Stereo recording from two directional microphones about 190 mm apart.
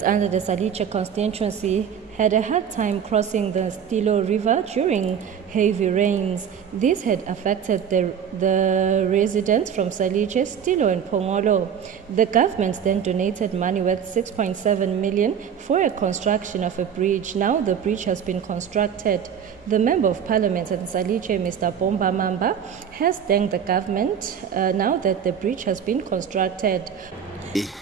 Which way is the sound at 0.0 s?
40° right (ahead or behind).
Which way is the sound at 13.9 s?
40° right (ahead or behind).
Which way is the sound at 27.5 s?
Centre (ahead or behind).